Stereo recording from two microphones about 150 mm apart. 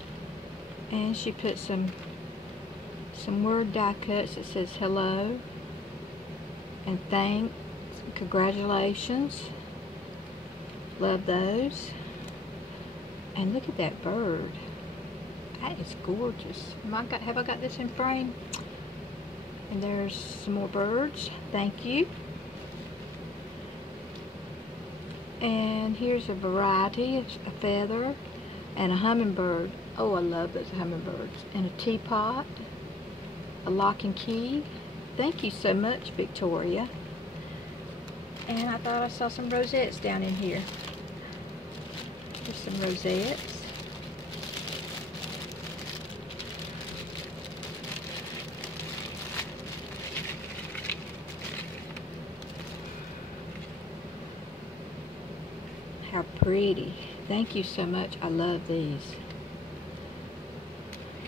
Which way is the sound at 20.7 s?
35° left (ahead or behind).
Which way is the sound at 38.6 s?
65° left (ahead or behind).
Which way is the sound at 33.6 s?
35° left (ahead or behind).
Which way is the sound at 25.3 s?
40° left (ahead or behind).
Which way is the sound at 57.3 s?
45° left (ahead or behind).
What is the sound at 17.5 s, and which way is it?
Speech, 45° left (ahead or behind).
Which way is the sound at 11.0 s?
45° left (ahead or behind).